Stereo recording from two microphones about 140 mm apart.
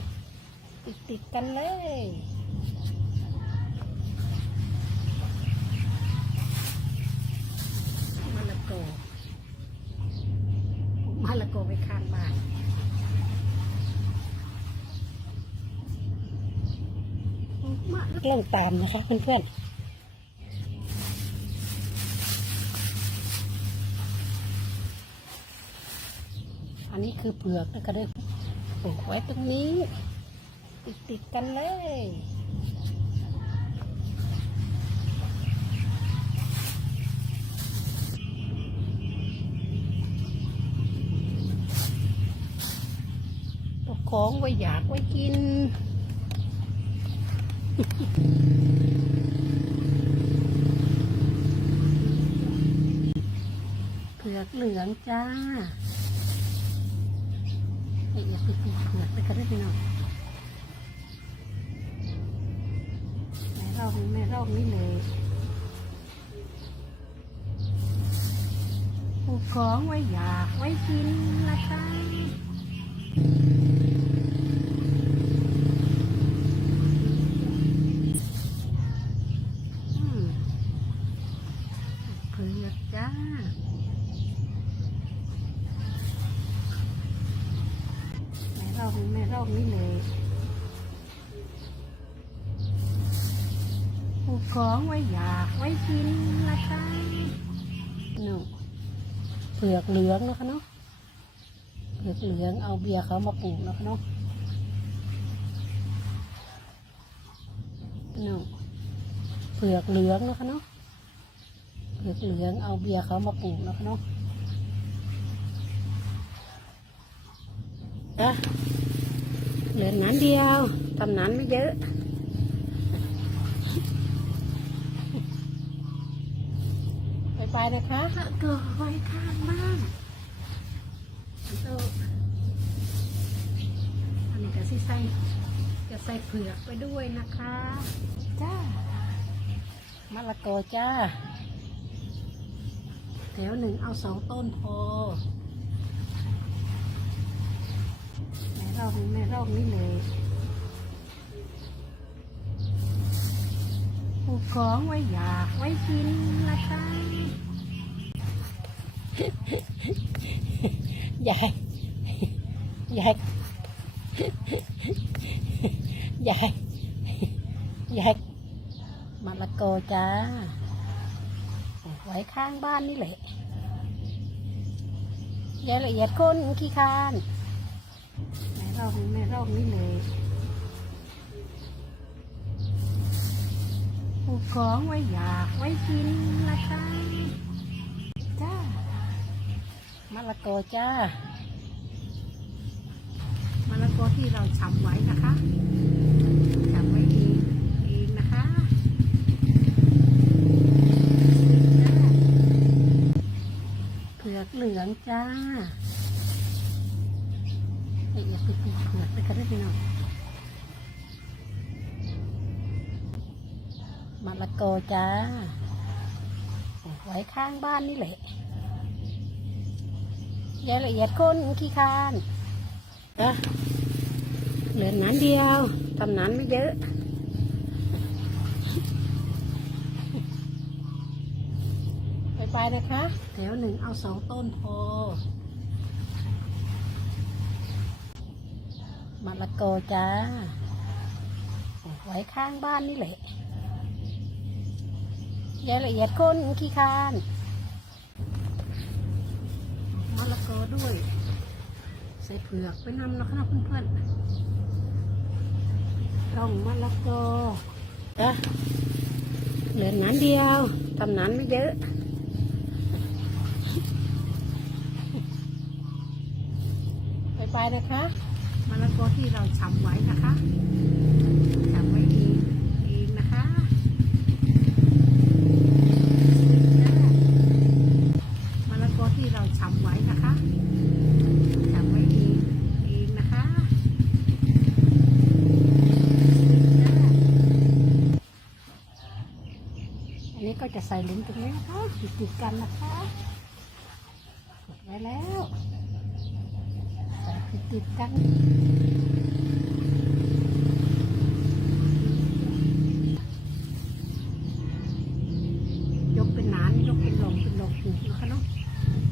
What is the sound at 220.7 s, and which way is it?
Speech, 30° left (ahead or behind).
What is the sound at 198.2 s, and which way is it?
Music, 5° left (ahead or behind).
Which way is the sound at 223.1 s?
60° left (ahead or behind).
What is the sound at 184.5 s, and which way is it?
Speech, 20° left (ahead or behind).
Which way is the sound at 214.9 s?
25° left (ahead or behind).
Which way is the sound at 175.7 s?
30° left (ahead or behind).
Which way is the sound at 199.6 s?
Centre (ahead or behind).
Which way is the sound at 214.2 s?
30° left (ahead or behind).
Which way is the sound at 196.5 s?
Centre (ahead or behind).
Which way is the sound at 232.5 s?
35° left (ahead or behind).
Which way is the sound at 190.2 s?
30° left (ahead or behind).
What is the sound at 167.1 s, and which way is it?
Music, 50° left (ahead or behind).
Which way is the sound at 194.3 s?
15° left (ahead or behind).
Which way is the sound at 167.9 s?
50° left (ahead or behind).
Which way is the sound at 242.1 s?
30° left (ahead or behind).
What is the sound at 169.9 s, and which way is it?
Speech, 25° left (ahead or behind).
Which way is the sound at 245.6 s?
30° left (ahead or behind).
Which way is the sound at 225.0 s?
45° left (ahead or behind).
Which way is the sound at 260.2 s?
40° left (ahead or behind).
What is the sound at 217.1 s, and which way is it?
Speech, 25° left (ahead or behind).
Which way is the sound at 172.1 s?
30° left (ahead or behind).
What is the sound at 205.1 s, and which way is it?
Speech, 20° left (ahead or behind).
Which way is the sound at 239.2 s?
30° left (ahead or behind).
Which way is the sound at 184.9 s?
10° left (ahead or behind).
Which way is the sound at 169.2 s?
30° left (ahead or behind).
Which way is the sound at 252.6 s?
20° left (ahead or behind).